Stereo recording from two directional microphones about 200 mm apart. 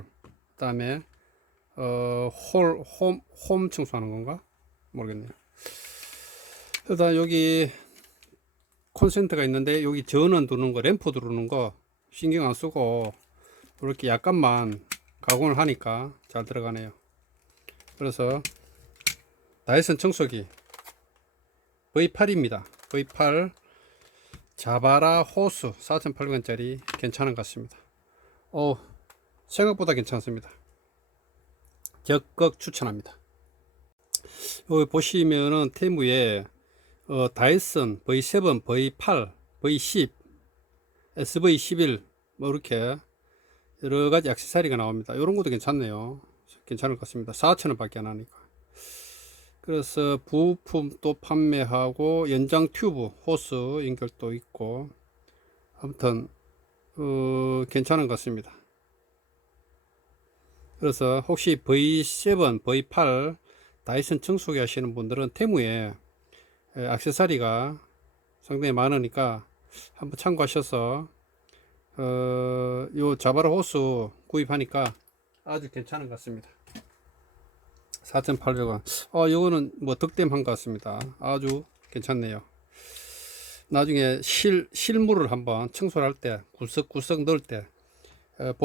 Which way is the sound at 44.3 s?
30° right (ahead or behind).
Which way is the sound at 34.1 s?
30° right (ahead or behind).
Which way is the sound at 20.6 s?
15° right (ahead or behind).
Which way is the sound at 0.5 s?
45° right (ahead or behind).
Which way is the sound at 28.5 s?
25° right (ahead or behind).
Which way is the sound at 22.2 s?
35° right (ahead or behind).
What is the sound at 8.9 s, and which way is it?
Speech, 30° right (ahead or behind).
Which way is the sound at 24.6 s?
40° right (ahead or behind).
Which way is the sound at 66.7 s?
35° right (ahead or behind).